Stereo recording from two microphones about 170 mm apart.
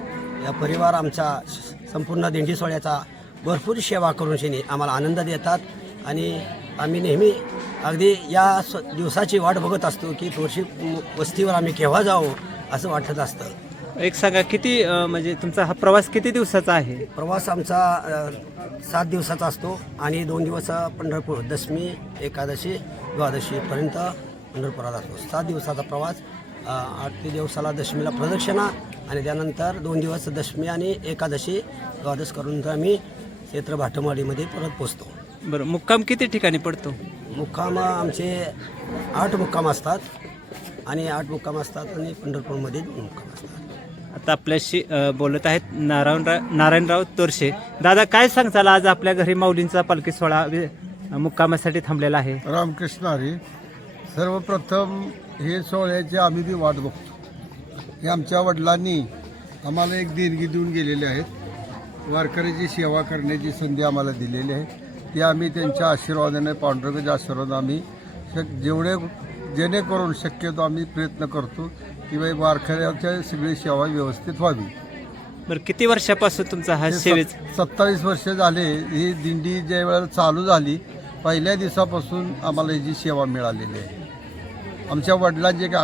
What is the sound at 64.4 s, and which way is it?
A man's voice, 15° right (ahead or behind).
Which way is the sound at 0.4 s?
5° right (ahead or behind).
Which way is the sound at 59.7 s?
45° right (ahead or behind).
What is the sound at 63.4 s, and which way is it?
A man's voice, 30° right (ahead or behind).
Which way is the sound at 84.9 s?
10° right (ahead or behind).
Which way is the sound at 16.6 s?
15° right (ahead or behind).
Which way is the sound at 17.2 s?
5° left (ahead or behind).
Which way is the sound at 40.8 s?
5° right (ahead or behind).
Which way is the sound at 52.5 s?
5° left (ahead or behind).